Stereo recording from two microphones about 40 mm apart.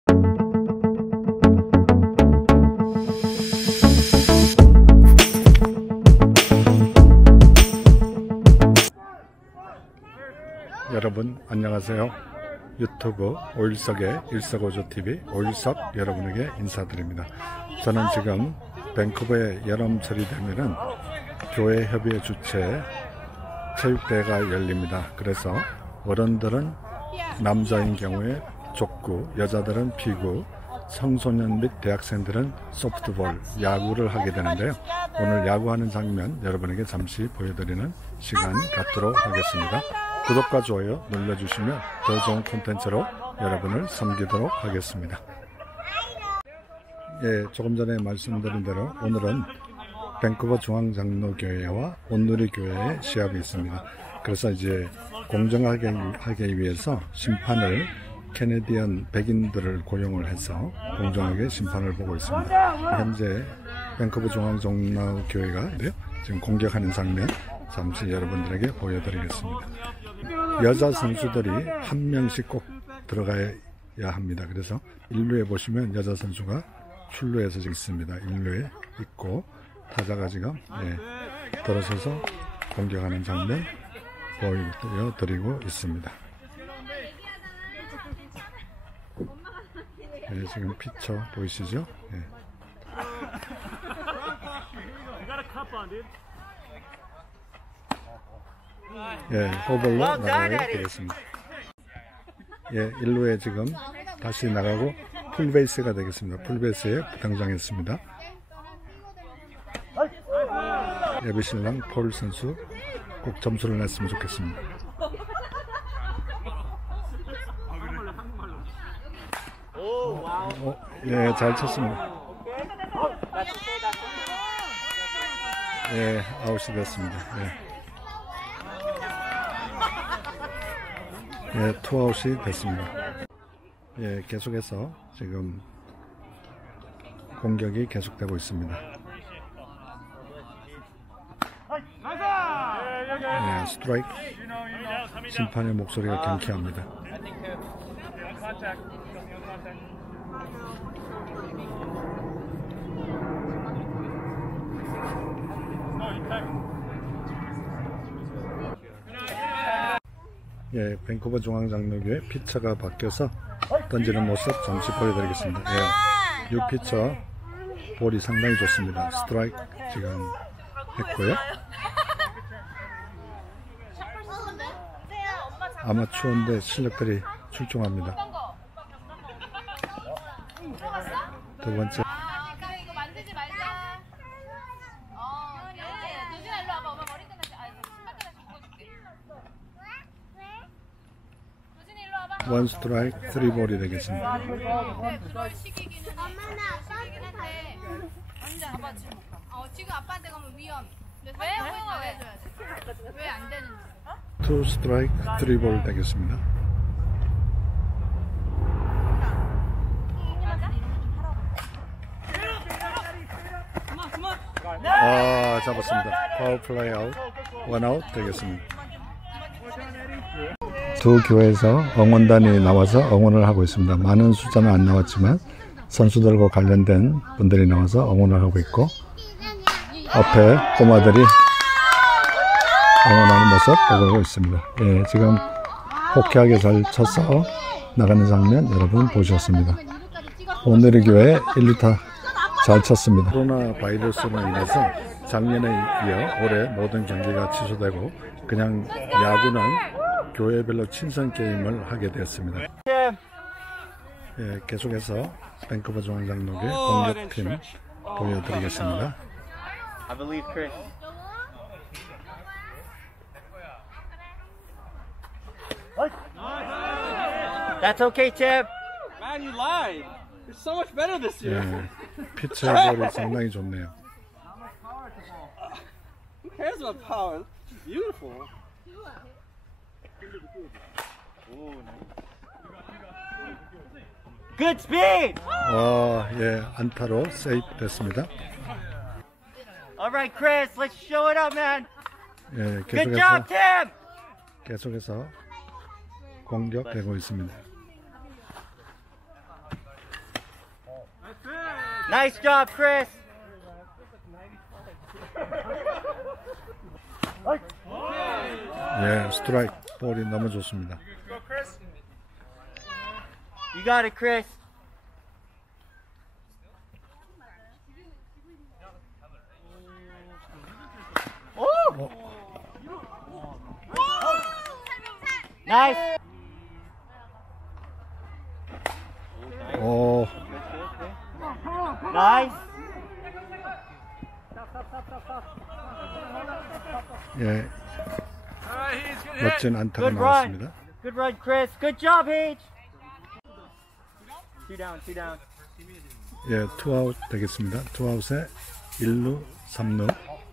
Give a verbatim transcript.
여러분 안녕하세요. 유튜브 오일석의 일석오조티비 오일석 여러분에게 인사드립니다. 저는 지금 밴쿠버에 여름철이 되면은 교회협의회 주최 체육대회가 열립니다. 그래서 어른들은 남자인 경우에 족구, 여자들은 피구, 청소년 및 대학생들은 소프트볼, 야구를 하게 되는데요. 오늘 야구하는 장면 여러분에게 잠시 보여드리는 시간 갖도록 하겠습니다. 구독과 좋아요 눌러주시면 더 좋은 콘텐츠로 여러분을 섬기도록 하겠습니다. 예, 조금 전에 말씀드린 대로 오늘은 밴쿠버 중앙장로교회와 온누리교회의 시합이 있습니다. 그래서 이제 공정하게 하기 위해서 심판을 캐네디언 백인들을 고용을 해서 공정하게 심판을 보고 있습니다. 현재 밴쿠버 중앙장로교회가 지금 공격하는 장면 잠시 여러분들에게 보여드리겠습니다. 여자 선수들이 한 명씩 꼭 들어가야 합니다. 그래서 일루에 보시면 여자 선수가 출루해서 있습니다. 일루에 있고 타자가 지금 예, 들어서서 공격하는 장면 보여드리고 있습니다. 예, 지금 피처 보이시죠? 예. 예, 호벌로 나가게 되겠습니다. 예, 일루에 지금 다시 나가고 풀베이스가 되겠습니다. 풀베이스에 등장했습니다. 예비신랑 폴 선수 꼭 점수를 냈으면 좋겠습니다. 어, 예, 잘 쳤습니다. 예, 아웃이 됐습니다. 예. 예, 투아웃이 됐습니다. 예, 계속해서 지금 공격이 계속되고 있습니다. 예, 스트라이크. 심판의 목소리가 경쾌합니다. 예, 밴쿠버 중앙장로교회 피처가 바뀌어서 던지는 모습 잠시 보여드리겠습니다. 예, 이 피처 볼이 상당히 좋습니다. 스트라이크 지금 했고요. 아마추어인데 실력들이 출중합니다. 두 번째. 원 스트라이크, 쓰리 볼이 되겠습니다. 네, 그럴 시기기는 해. 엄마는 아빠한테 한데. 완전 아빠 지금 못 가. 어, 지금 아빠한테 가면 위험. 근데 왜? 허용을 왜 해줘야 돼? 왜 안 되는지. 투 스트라이크, 쓰리 볼 되겠습니다. 아, 잡았습니다. 파워 플라이 아웃, 원 아웃 되겠습니다. 두 교회에서 응원단이 나와서 응원을 하고 있습니다. 많은 숫자는 안 나왔지만 선수들과 관련된 분들이 나와서 응원을 하고 있고, 앞에 꼬마들이 응원하는 모습 보고 있습니다. 예, 지금 호쾌하게 잘 쳐서 나가는 장면 여러분 보셨습니다. 오늘의 교회 일 루타 잘 쳤습니다. 코로나 바이러스로 인해서 작년에 이어 올해 모든 경기가 취소되고 그냥 야구는 교회별로 친선 게임을 하게 되었습니다. 예, 계속해서 밴쿠버 중앙장로교회 공격팀 보여드리겠습니다. I believe Chris. That's okay, Chip. Man, you lied. You're so much better this year. 예, 피처볼이 상당히 좋네요. Who cares about power? It's beautiful. Good speed. 와, 예, 안타로 세이프 됐습니다. Alright, Chris, let's show it up, man. 예, 계속해서, Good job, Tim. 계속해서 공격되고 있습니다. Nice job, Chris. 예, 스트라이크 볼이 너무 좋습니다. You got it, Chris. Oh. Nice. Oh. Nice. 예, 멋진 안타가 나왔습니다. Good run, Chris. Good job, H. Two down, two down. 예, 투 아웃 되겠습니다. 투 아웃에 일 루, 삼 루.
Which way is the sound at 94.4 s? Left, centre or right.
Right.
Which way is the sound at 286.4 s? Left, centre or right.
Left.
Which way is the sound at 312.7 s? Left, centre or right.
Left.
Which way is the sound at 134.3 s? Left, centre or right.
Left.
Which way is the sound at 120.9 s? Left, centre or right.
Left.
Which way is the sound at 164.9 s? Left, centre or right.
Centre.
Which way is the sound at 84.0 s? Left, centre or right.
Right.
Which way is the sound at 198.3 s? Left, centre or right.
Right.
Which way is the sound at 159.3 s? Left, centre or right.
Right.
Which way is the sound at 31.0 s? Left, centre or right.
Left.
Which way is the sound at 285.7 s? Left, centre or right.
Centre.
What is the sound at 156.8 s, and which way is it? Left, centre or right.
Vehicle, left.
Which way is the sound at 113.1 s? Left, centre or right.
Left.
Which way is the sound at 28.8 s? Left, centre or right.
Left.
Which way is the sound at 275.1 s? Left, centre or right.
Centre.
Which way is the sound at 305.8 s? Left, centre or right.
Right.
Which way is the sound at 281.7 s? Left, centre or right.
Centre.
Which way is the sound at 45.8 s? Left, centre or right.
Right.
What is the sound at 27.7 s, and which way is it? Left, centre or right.
Speech, centre.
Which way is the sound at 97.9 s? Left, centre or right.
Right.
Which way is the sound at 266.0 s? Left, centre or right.
Right.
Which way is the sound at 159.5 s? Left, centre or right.
Centre.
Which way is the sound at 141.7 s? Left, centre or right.
Centre.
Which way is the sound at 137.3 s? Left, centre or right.
Left.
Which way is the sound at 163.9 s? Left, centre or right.
Left.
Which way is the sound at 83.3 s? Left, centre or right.
Right.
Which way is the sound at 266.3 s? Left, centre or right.
Right.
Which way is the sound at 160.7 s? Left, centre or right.
Left.